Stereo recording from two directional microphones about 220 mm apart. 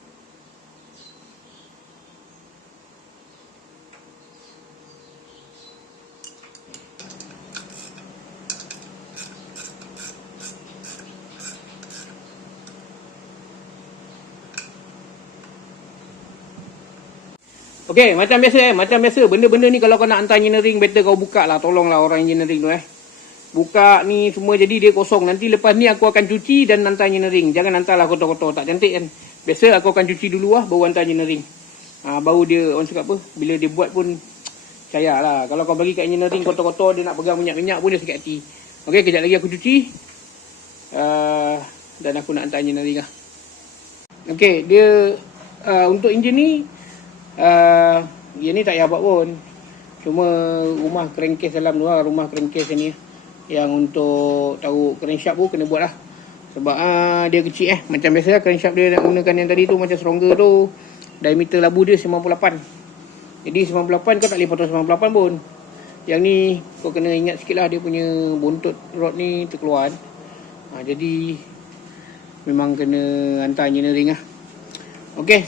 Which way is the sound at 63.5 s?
40° left (ahead or behind).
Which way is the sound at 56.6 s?
35° left (ahead or behind).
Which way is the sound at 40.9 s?
40° left (ahead or behind).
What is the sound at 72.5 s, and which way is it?
Speech, 40° left (ahead or behind).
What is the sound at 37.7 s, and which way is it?
Speech, 45° left (ahead or behind).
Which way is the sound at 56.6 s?
35° left (ahead or behind).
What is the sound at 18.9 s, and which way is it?
Speech, 35° left (ahead or behind).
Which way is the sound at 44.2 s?
45° left (ahead or behind).